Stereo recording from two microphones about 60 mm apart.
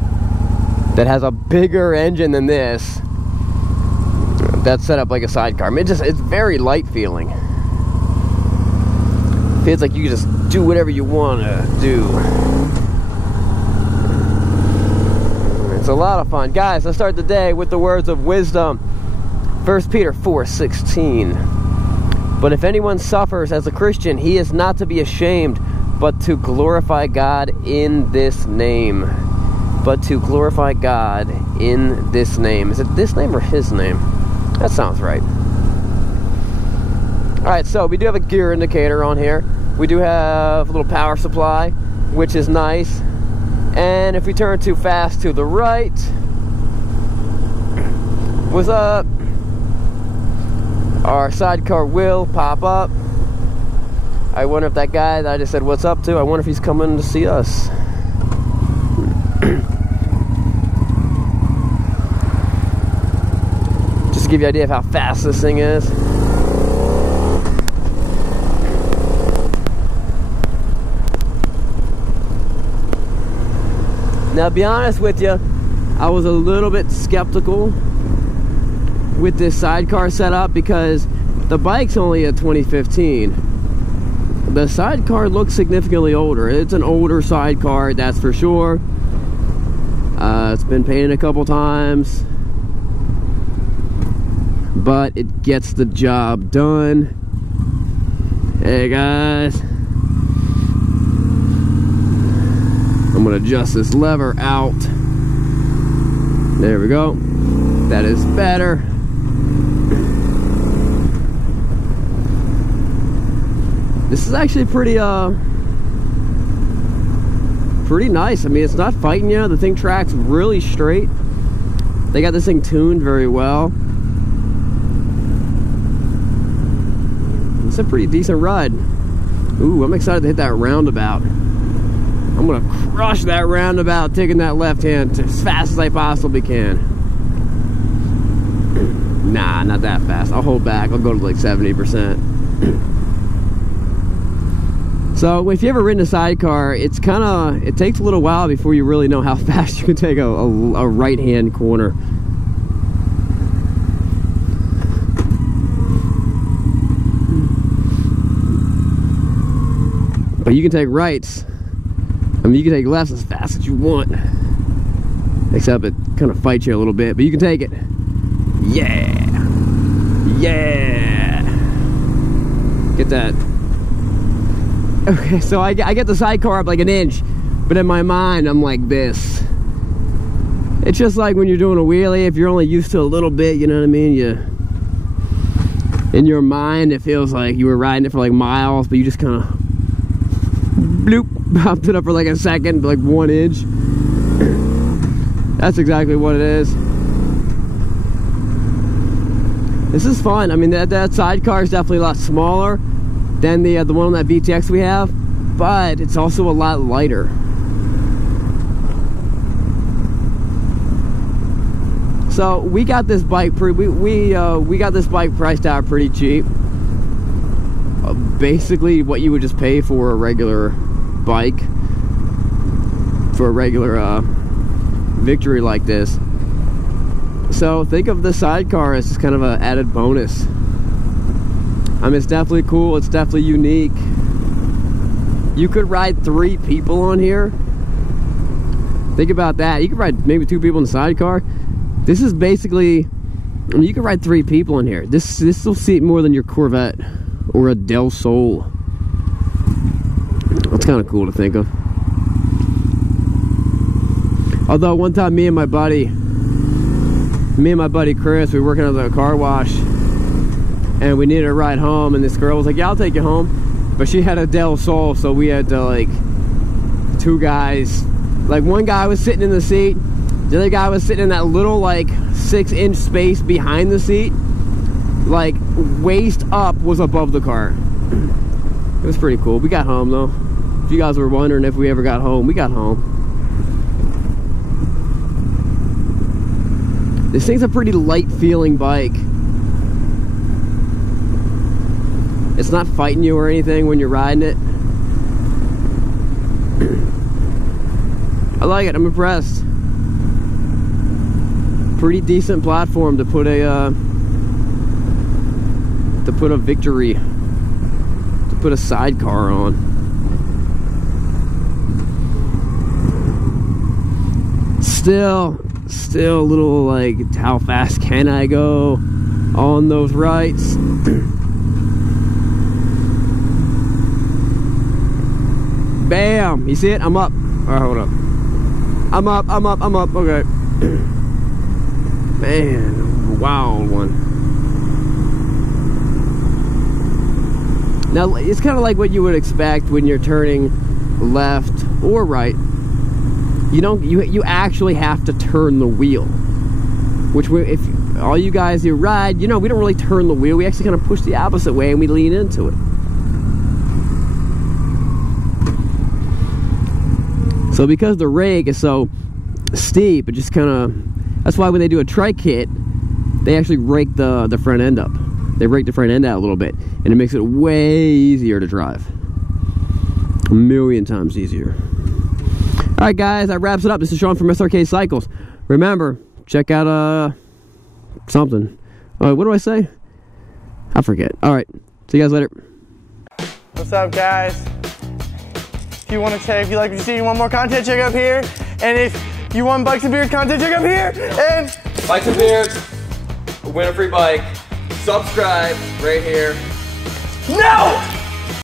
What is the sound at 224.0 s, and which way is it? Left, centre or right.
Speech, right.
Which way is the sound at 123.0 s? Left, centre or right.
Centre.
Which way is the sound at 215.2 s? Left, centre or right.
Centre.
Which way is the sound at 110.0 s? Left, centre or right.
Left.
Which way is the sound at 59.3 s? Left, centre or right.
Right.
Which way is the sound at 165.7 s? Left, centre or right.
Right.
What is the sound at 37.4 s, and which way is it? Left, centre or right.
Speech, centre.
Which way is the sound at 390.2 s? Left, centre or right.
Left.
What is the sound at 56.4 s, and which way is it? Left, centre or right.
Speech, centre.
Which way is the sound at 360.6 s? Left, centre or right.
Right.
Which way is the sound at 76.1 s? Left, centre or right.
Right.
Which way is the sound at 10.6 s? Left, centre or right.
Centre.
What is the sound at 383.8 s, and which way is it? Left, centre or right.
Speech, left.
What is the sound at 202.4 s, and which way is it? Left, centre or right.
Speech, right.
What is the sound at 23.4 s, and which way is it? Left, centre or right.
Speech, centre.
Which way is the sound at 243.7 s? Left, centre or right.
Right.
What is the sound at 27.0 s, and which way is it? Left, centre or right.
Speech, centre.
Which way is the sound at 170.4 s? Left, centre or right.
Right.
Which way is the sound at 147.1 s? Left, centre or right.
Right.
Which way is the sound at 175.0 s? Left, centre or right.
Right.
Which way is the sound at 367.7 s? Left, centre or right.
Centre.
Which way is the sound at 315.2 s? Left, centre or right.
Right.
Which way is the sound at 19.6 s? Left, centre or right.
Centre.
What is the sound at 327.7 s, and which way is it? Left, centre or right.
Speech, centre.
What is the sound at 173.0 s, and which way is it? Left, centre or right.
Speech, centre.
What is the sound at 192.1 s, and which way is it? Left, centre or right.
Speech, centre.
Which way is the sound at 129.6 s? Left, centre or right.
Right.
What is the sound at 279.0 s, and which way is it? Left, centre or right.
Speech, right.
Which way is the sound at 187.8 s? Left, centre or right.
Centre.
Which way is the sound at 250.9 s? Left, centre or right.
Right.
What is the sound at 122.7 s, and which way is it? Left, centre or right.
Speech, right.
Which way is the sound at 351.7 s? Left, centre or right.
Centre.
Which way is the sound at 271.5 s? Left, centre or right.
Right.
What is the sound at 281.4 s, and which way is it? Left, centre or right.
Speech, right.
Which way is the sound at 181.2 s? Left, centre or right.
Right.